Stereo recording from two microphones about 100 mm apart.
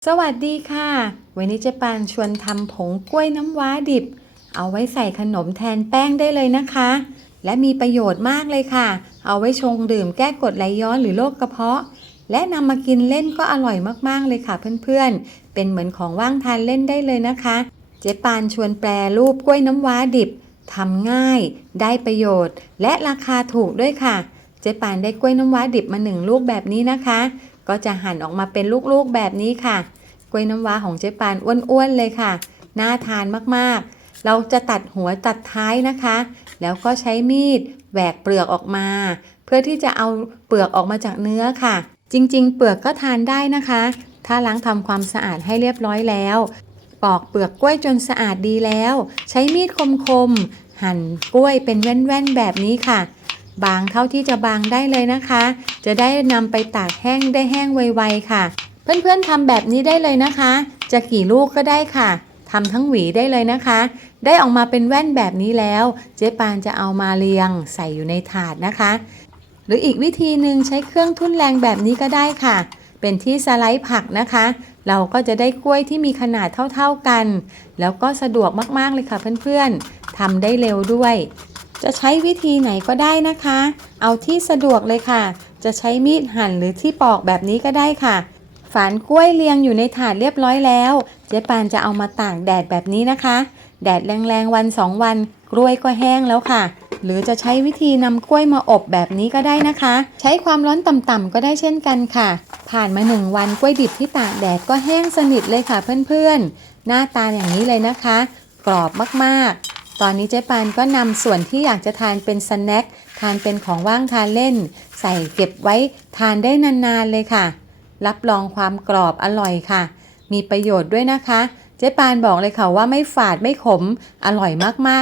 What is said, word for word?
สวัสดีค่ะวันนี้เจ๊ปานชวนทำผงกล้วยน้ำว้าดิบเอาไว้ใส่ขนมแทนแป้งได้เลยนะคะและมีประโยชน์มากเลยค่ะเอาไว้ชงดื่มแก้กรดไหลย้อนหรือโรคกระเพาะและนำมากินเล่นก็อร่อยมากๆเลยค่ะเพื่อนๆเป็นเหมือนของว่างทานเล่นได้เลยนะคะเจ๊ปานชวนแปรรูปกล้วยน้ำว้าดิบทำง่ายได้ประโยชน์และราคาถูกด้วยค่ะเจ๊ปานได้กล้วยน้ำว้าดิบมาหนึ่งลูกแบบนี้นะคะก็จะหั่นออกมาเป็นลูกๆแบบนี้ค่ะกล้วยน้ำว้าของเจ๊ปานอ้วนๆเลยค่ะน่าทานมากๆเราจะตัดหัวตัดท้ายนะคะแล้วก็ใช้มีดแหวกเปลือกออกมาเพื่อที่จะเอาเปลือกออกมาจากเนื้อค่ะจริงๆเปลือกก็ทานได้นะคะถ้าล้างทำความสะอาดให้เรียบร้อยแล้วปอกเปลือกกล้วยจนสะอาดดีแล้วใช้มีดคมๆหั่นกล้วยเป็นแว่นๆแบบนี้ค่ะบางเท่าที่จะบางได้เลยนะคะจะได้นำไปตากแห้งได้แห้งไวๆค่ะเพื่อนๆทำแบบนี้ได้เลยนะคะจะกี่ลูกก็ได้ค่ะทำทั้งหวีได้เลยนะคะได้ออกมาเป็นแว่นแบบนี้แล้วเจ๊ปานจะเอามาเรียงใส่อยู่ในถาดนะคะหรืออีกวิธีหนึ่งใช้เครื่องทุ่นแรงแบบนี้ก็ได้ค่ะเป็นที่สไลด์ผักนะคะเราก็จะได้กล้วยที่มีขนาดเท่าๆกันแล้วก็สะดวกมากๆเลยค่ะเพื่อนๆทำได้เร็วด้วยจะใช้วิธีไหนก็ได้นะคะเอาที่สะดวกเลยค่ะจะใช้มีดหั่นหรือที่ปอกแบบนี้ก็ได้ค่ะฝานกล้วยเรียงอยู่ในถาดเรียบร้อยแล้วเจ๊ปานจะเอามาตากแดดแบบนี้นะคะแดดแรงๆวันสองวันกล้วยก็แห้งแล้วค่ะหรือจะใช้วิธีนำกล้วยมาอบแบบนี้ก็ได้นะคะใช้ความร้อนต่ำๆก็ได้เช่นกันค่ะผ่านมาหนึ่งวันกล้วยดิบที่ตากแดดก็แห้งสนิทเลยค่ะเพื่อนๆหน้าตาอย่างนี้เลยนะคะกรอบมากๆตอนนี้เจ๊ปานก็นำส่วนที่อยากจะทานเป็นสแน็คทานเป็นของว่างทานเล่นใส่เก็บไว้ทานได้นานๆเลยค่ะรับรองความกรอบอร่อยค่ะมีประโยชน์ด้วยนะคะเจ๊ปานบอกเลยค่ะว่าไม่ฝาดไม่ขมอร่อยมากๆ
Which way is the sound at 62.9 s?
25° right (ahead or behind).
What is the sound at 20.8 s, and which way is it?
A woman's voice, 20° right (ahead or behind).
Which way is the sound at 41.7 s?
25° right (ahead or behind).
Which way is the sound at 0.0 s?
20° right (ahead or behind).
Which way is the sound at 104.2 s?
35° right (ahead or behind).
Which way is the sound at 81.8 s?
35° right (ahead or behind).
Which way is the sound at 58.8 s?
40° right (ahead or behind).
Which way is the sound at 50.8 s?
35° right (ahead or behind).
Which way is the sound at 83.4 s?
35° right (ahead or behind).